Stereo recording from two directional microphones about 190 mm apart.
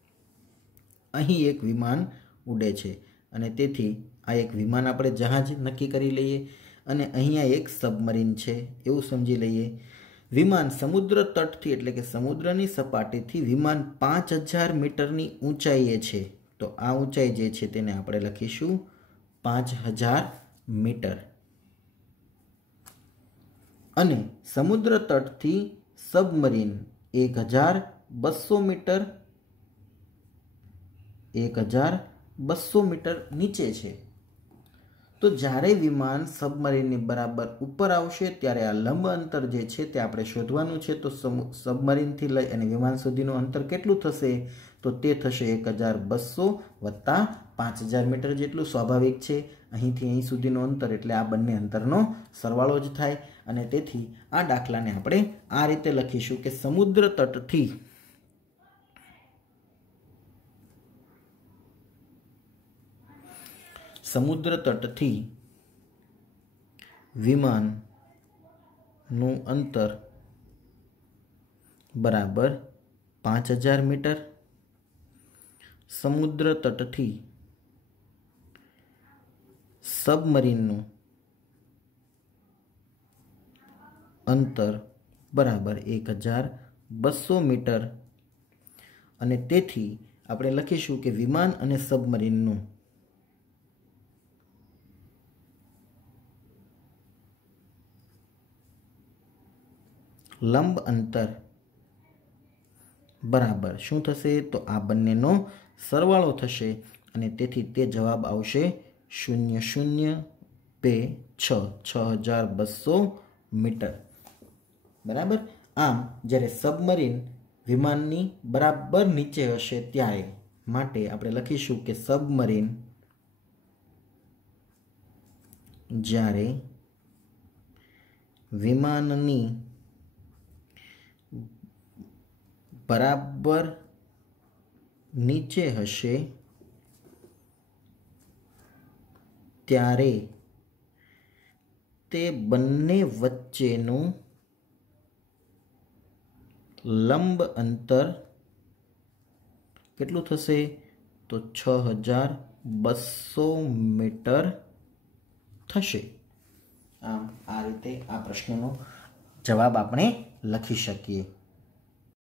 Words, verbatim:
અહીં એક વિમાન ઉડે છે અને તેથી આ એક વિમાન આપણે જહાજ નક્કી કરી લઈએ અને અહીંયા એક સબમરીન છે એવું સમજી લઈએ. વિમાન સમુદ્ર તટથી એટલે કે સમુદ્રની સપાટીથી વિમાન પાંચ હજાર મીટરની ઊંચાઈએ છે. તો આ ઊંચાઈ જે છે તેને આપણે લખીશું પાંચ હજાર મીટર. અને સમુદ્ર તટથી સબમરીન એક હજાર બસો મીટર એક હજાર બસો મીટર નીચે છે. તો જ્યારે વિમાન સબમરીનની બરાબર ઉપર આવશે ત્યારે આ લંબ અંતર જે છે તે આપણે શોધવાનું છે. તો સબમરીનથી લઈ અને વિમાન સુધીનું અંતર કેટલું થશે? તો તે થશે એક હજાર બસો વત્તા પાંચ હજાર મીટર જેટલું. સ્વાભાવિક છે, અહીંથી અહીં સુધીનું અંતર એટલે આ બંને અંતરનો સરવાળો જ થાય. અને તેથી આ દાખલાને આપણે આ રીતે લખીશું કે સમુદ્ર તટથી સમુદ્ર તટથી વિમાનનું અંતર બરાબર પાંચ હજાર મીટર. સમુદ્ર તટથી સબમરીનનું અંતર બરાબર એક હજાર બસો મીટર. અને તેથી આપણે લખીશું કે વિમાન અને સબમરીનનું લંબ અંતર બરાબર શું થશે? તો આ બંનેનો સરવાળો થશે અને તેથી તે જવાબ આવશે શૂન્ય શૂન્ય બે છ છ હજાર બસો મીટર. બરાબર. આમ જ્યારે સબમરીન વિમાનની બરાબર નીચે હશે ત્યારે માટે આપણે લખીશું કે સબમરીન જ્યારે વિમાનની બરાબર નીચે હશે ત્યારે તે બંને વચ્ચેનું લંબ અંતર કેટલું થશે? તો છ હજાર બસો મીટર થશે. આમ આ રીતે આ પ્રશ્નનો જવાબ આપણે લખી શકીએ.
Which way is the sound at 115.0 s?
25° left (ahead or behind).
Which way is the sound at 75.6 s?
45° left (ahead or behind).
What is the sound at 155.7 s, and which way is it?
Speech, 35° left (ahead or behind).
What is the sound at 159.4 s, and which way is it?
Speech, 5° left (ahead or behind).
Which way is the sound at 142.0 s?
40° left (ahead or behind).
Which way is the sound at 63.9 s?
30° left (ahead or behind).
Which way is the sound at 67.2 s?
45° left (ahead or behind).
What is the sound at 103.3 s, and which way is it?
Speech, 45° left (ahead or behind).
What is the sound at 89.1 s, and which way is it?
Speech, 40° left (ahead or behind).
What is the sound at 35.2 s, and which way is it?
Speech, 20° left (ahead or behind).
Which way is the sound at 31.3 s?
20° left (ahead or behind).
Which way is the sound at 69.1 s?
45° left (ahead or behind).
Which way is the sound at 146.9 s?
40° left (ahead or behind).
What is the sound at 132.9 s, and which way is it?
Speech, 40° left (ahead or behind).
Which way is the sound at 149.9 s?
40° left (ahead or behind).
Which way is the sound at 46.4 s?
20° left (ahead or behind).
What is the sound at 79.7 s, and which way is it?
Speech, 45° left (ahead or behind).